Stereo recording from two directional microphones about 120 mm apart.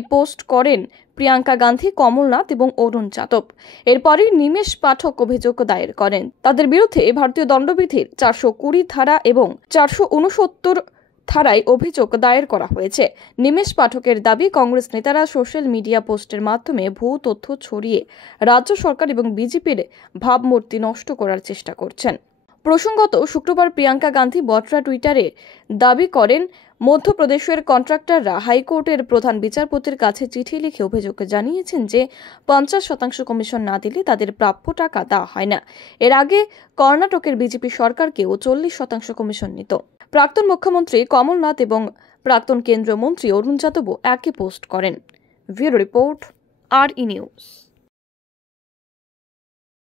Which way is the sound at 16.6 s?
40° left (ahead or behind).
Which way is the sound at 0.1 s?
35° left (ahead or behind).